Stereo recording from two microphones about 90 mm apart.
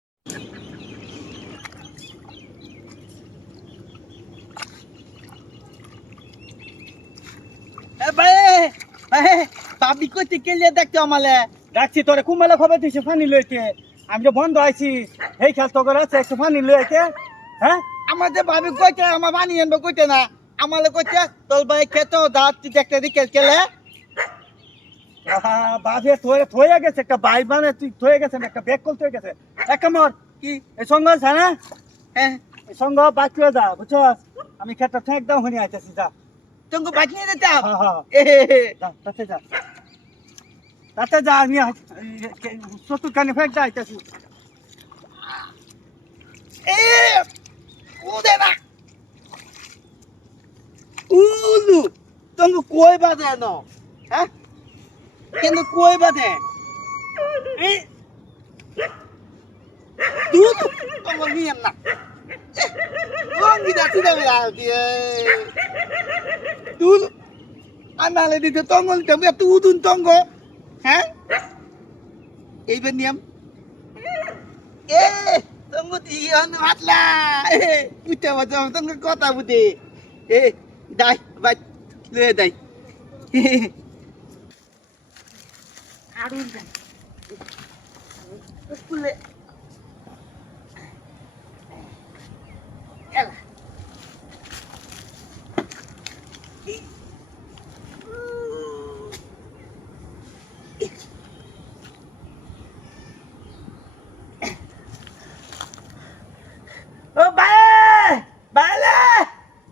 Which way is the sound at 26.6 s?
20° right (ahead or behind).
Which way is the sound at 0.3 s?
5° left (ahead or behind).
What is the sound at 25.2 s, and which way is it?
A man's voice, 40° right (ahead or behind).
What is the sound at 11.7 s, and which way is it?
A man's voice, 40° right (ahead or behind).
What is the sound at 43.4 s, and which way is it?
Speech, centre (ahead or behind).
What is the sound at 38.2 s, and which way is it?
Speech, 35° right (ahead or behind).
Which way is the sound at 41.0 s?
40° right (ahead or behind).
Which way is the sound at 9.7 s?
55° right (ahead or behind).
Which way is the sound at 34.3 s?
35° right (ahead or behind).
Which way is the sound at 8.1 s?
65° right (ahead or behind).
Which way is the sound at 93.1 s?
25° right (ahead or behind).